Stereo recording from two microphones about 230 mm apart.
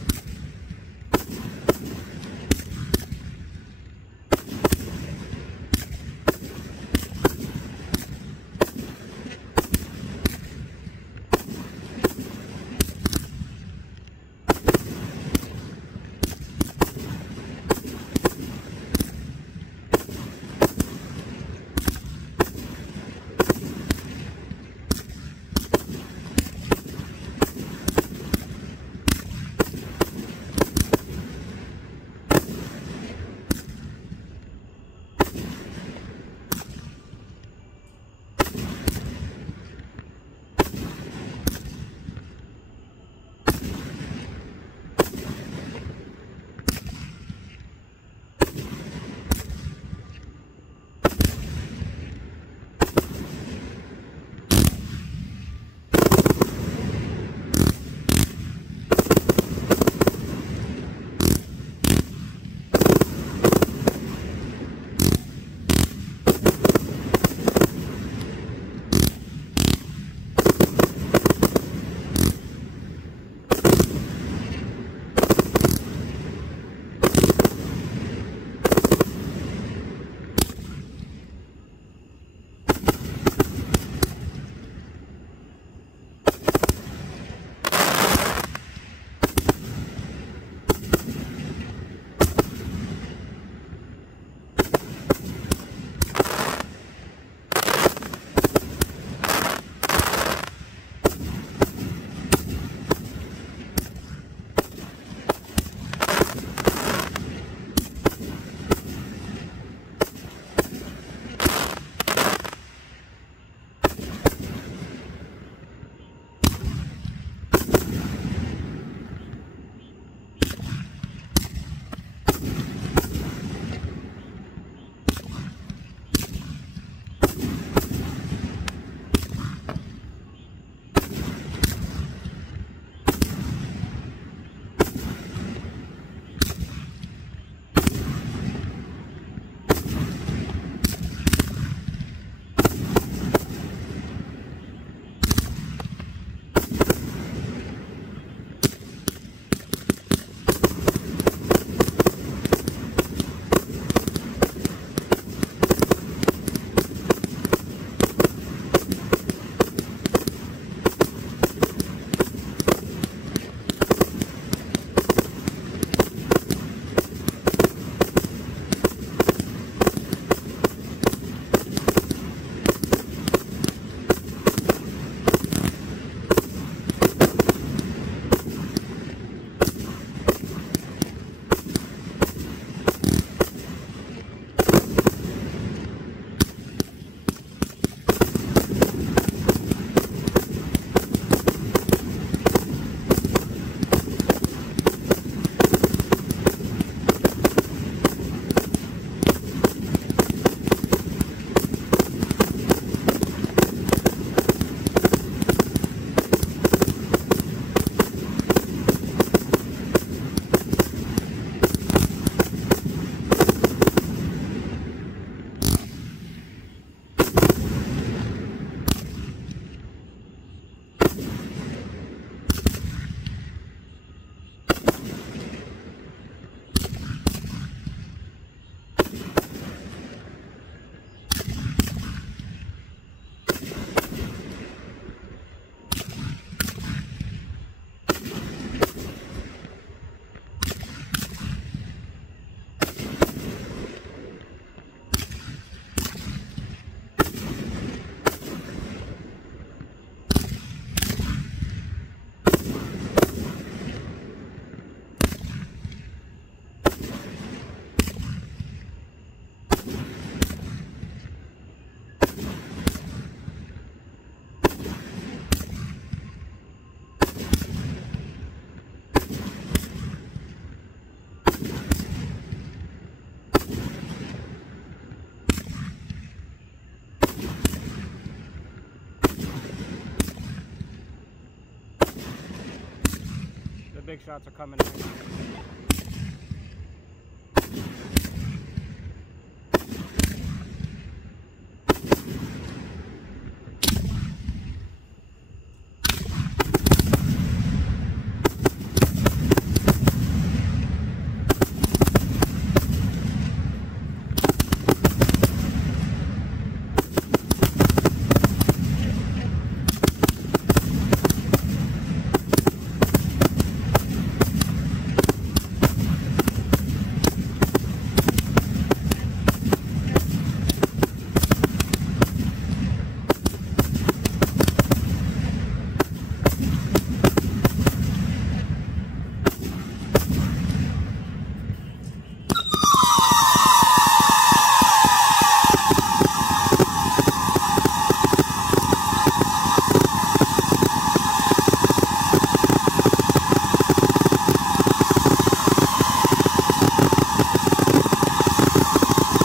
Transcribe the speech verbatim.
Big shots are coming in.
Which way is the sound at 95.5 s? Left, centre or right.
Centre.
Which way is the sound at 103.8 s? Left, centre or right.
Centre.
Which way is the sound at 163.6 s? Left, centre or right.
Centre.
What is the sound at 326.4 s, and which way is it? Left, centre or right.
Fireworks, centre.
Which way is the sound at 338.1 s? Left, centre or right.
Centre.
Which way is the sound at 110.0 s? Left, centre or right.
Centre.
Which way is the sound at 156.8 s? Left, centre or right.
Centre.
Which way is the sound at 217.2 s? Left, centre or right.
Centre.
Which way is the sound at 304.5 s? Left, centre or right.
Centre.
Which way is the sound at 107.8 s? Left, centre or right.
Centre.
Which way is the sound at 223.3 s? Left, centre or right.
Right.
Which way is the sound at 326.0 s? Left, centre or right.
Centre.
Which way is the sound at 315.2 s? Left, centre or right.
Centre.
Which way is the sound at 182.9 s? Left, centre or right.
Centre.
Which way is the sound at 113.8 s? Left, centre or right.
Centre.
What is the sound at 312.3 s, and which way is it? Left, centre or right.
Fireworks, centre.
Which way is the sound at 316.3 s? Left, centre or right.
Centre.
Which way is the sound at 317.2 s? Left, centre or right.
Centre.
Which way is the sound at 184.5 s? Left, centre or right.
Centre.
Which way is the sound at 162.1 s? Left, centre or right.
Centre.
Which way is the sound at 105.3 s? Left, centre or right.
Centre.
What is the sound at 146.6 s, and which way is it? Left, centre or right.
Fireworks, centre.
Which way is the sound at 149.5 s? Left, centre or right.
Centre.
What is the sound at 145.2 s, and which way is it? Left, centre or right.
Machine gun, centre.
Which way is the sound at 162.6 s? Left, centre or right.
Centre.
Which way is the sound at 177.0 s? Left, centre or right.
Centre.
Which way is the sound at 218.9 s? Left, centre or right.
Centre.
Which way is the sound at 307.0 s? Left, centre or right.
Centre.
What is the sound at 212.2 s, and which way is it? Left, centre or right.
Fireworks, centre.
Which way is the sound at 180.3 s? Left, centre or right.
Centre.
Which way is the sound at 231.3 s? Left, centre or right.
Centre.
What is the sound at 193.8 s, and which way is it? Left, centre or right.
Fireworks, centre.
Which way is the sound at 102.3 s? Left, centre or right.
Centre.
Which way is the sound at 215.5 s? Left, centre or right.
Centre.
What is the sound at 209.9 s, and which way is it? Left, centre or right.
Fireworks, centre.